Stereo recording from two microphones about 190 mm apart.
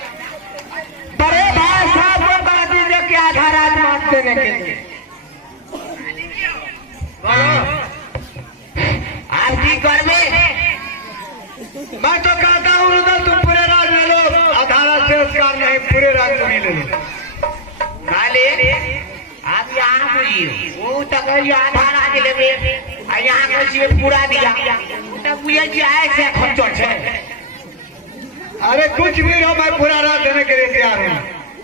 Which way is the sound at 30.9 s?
60° left (ahead or behind).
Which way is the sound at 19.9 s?
50° left (ahead or behind).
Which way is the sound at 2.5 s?
65° left (ahead or behind).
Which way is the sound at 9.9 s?
50° left (ahead or behind).